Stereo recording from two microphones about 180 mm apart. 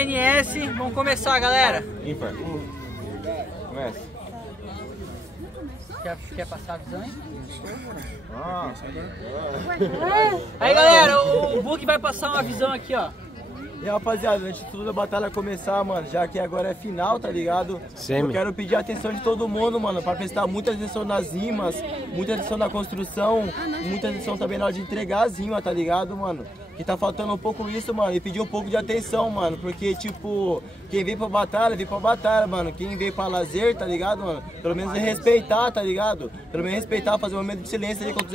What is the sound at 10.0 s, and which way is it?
Speech, 20° right (ahead or behind).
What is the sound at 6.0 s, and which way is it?
Speech, centre (ahead or behind).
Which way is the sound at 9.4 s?
40° right (ahead or behind).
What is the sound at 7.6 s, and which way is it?
Speech, 70° right (ahead or behind).